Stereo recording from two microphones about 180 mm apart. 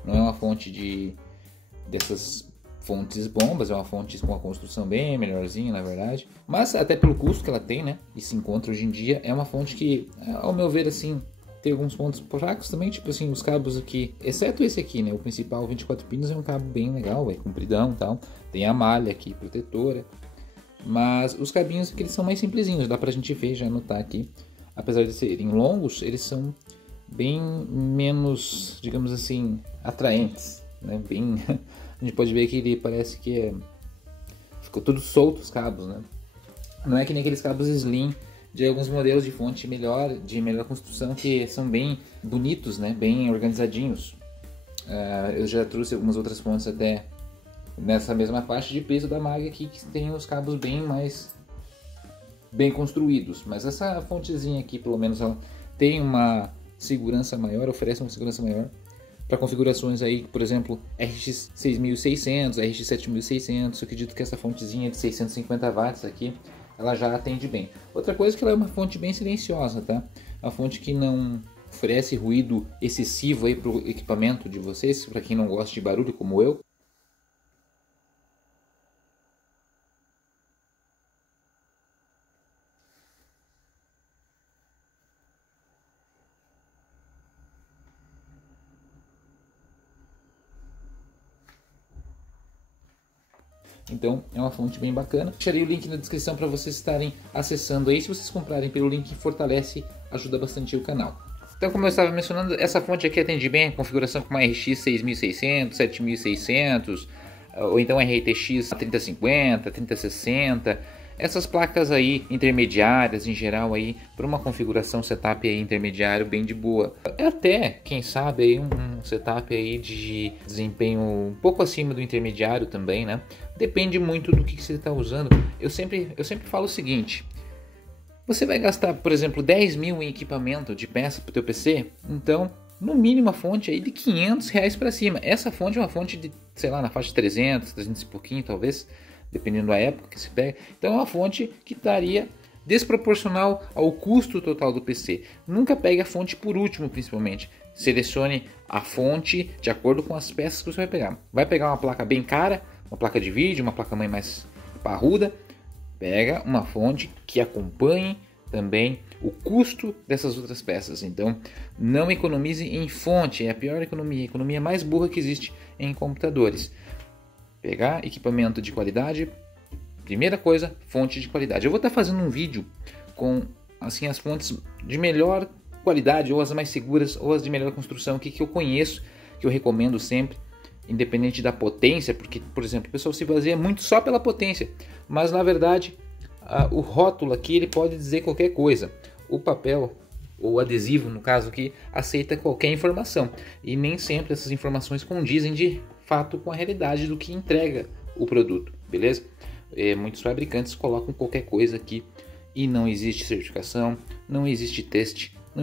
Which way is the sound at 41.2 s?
30° left (ahead or behind).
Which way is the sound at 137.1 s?
5° right (ahead or behind).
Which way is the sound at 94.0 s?
25° left (ahead or behind).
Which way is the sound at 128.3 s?
5° right (ahead or behind).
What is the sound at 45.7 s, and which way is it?
Speech, 20° left (ahead or behind).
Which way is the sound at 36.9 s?
20° left (ahead or behind).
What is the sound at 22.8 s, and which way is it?
Speech, 30° left (ahead or behind).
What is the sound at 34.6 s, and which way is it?
Speech, 20° left (ahead or behind).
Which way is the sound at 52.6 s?
25° left (ahead or behind).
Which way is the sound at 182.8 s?
Centre (ahead or behind).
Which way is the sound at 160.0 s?
5° right (ahead or behind).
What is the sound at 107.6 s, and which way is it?
Speech, 10° right (ahead or behind).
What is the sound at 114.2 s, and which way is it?
Speech, 15° right (ahead or behind).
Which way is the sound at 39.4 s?
30° left (ahead or behind).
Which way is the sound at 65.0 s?
20° left (ahead or behind).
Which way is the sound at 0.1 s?
30° left (ahead or behind).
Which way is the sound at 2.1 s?
30° left (ahead or behind).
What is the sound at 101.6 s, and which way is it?
Speech, centre (ahead or behind).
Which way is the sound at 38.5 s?
55° left (ahead or behind).